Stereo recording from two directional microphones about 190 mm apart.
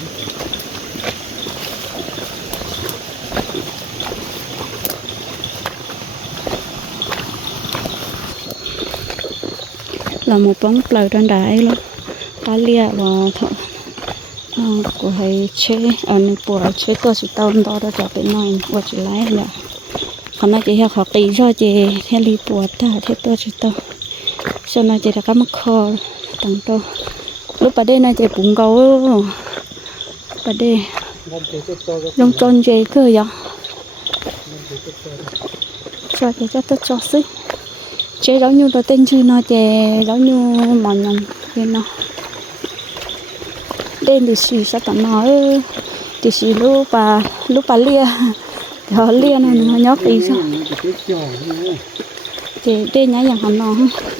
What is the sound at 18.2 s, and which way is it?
Speech, 25° right (ahead or behind).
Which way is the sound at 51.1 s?
45° right (ahead or behind).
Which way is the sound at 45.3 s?
35° right (ahead or behind).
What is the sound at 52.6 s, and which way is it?
Speech, 25° right (ahead or behind).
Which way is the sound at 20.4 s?
30° right (ahead or behind).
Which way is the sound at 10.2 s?
50° right (ahead or behind).